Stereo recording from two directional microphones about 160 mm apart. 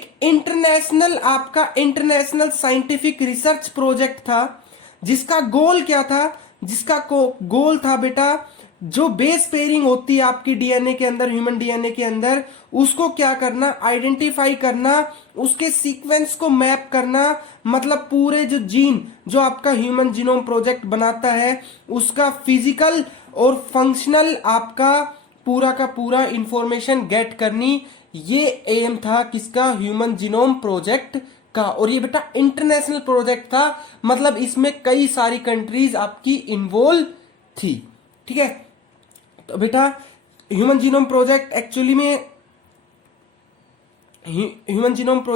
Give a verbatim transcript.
International आपका international scientific research project था, जिसका गोल क्या था, जिसका गोल था बेटा जो बेस पेयरिंग होती है आपकी डीएनए के अंदर, ह्यूमन डीएनए के अंदर, उसको क्या करना, आइडेंटिफाई करना, उसके सीक्वेंस को मैप करना, मतलब पूरे जो जीन जो आपका ह्यूमन जीनोम प्रोजेक्ट बनाता है उसका फिजिकल और फंक्शनल आपका पूरा का पूरा इंफॉर्मेशन गेट करनी, ये एम था किसका, ह्यूमन जीनोम प्रोजेक्ट का। और ये बेटा इंटरनेशनल प्रोजेक्ट था, मतलब इसमें कई सारी कंट्रीज आपकी इन्वॉल्व थी, ठीक है। तो बेटा ह्यूमन जीनोम प्रोजेक्ट एक्चुअली में ह्यूमन जीनोम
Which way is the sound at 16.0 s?
35° left (ahead or behind).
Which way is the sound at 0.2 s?
35° left (ahead or behind).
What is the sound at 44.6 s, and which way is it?
Speech, 35° left (ahead or behind).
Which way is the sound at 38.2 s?
35° left (ahead or behind).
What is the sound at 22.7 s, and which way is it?
Speech, 35° left (ahead or behind).